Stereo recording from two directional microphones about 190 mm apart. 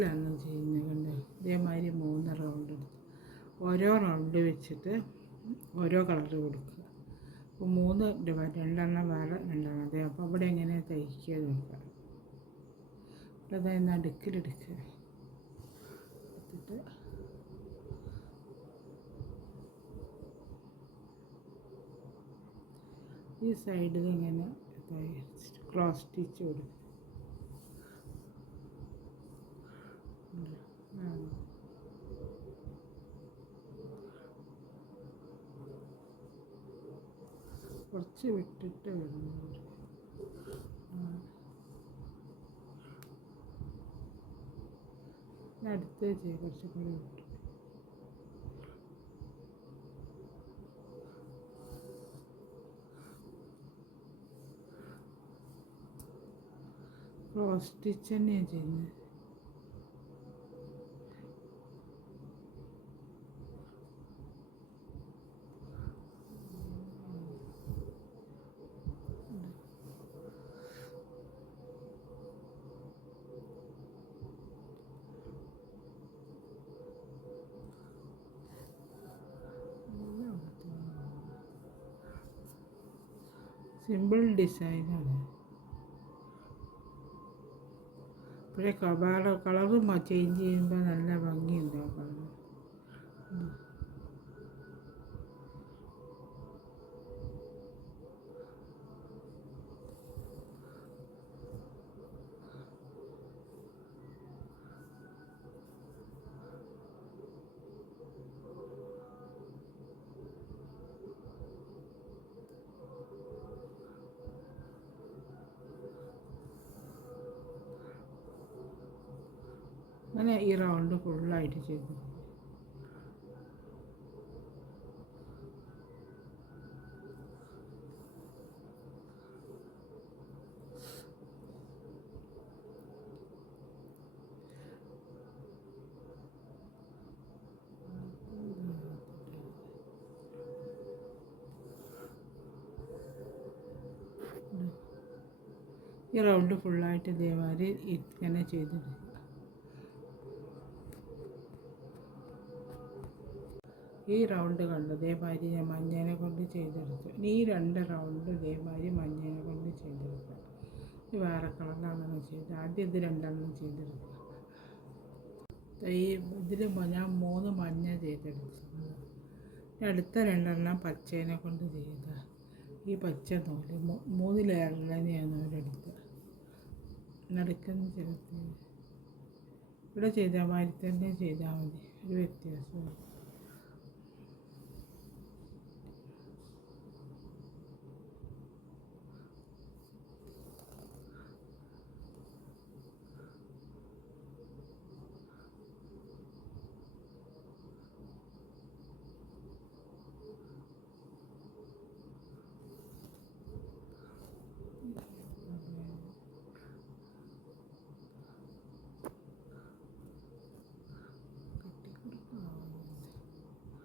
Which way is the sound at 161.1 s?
60° right (ahead or behind).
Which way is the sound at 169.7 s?
55° right (ahead or behind).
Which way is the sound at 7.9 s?
70° right (ahead or behind).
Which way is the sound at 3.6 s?
65° right (ahead or behind).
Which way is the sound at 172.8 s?
50° right (ahead or behind).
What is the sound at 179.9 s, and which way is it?
Speech, 60° right (ahead or behind).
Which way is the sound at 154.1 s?
55° right (ahead or behind).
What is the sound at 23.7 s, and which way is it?
Speech, 80° right.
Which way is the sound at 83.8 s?
70° right (ahead or behind).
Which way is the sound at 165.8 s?
50° right (ahead or behind).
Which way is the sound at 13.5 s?
60° right (ahead or behind).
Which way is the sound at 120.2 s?
70° right (ahead or behind).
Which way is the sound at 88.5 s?
70° right (ahead or behind).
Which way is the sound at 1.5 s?
55° right (ahead or behind).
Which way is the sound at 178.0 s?
55° right (ahead or behind).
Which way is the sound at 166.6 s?
50° right (ahead or behind).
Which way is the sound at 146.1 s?
60° right (ahead or behind).